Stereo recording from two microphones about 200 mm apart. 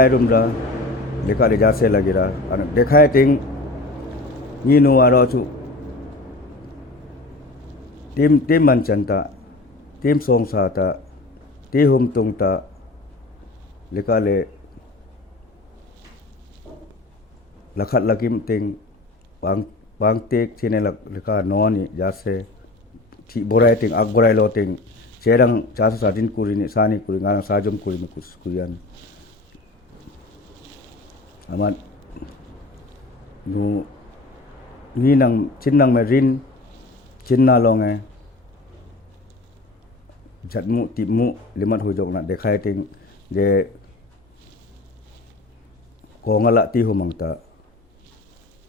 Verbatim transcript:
Iron bra, the car is just like that, and the kiting, you know, are also Tim Tim Manchanta, Tim Songsata, Tihum Tungta, Lekale Lakat Lakim Ting, Bang Bang Take Chinela Leka Noni, Jase, Borating, Agborailoting, Serang Chasadin Kurin, Sani Kuringan, Sajum Kurimus Kurian. Amat nu ni nang chin nang marin chin na long eh jat mu tip mu limat hujok nak dekhai ting je ko ngala ti humang ta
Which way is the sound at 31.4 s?
55° left (ahead or behind).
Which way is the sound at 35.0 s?
50° left (ahead or behind).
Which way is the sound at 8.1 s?
50° left (ahead or behind).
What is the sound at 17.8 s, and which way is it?
Speech, 50° left (ahead or behind).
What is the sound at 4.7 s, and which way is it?
Speech, 50° left (ahead or behind).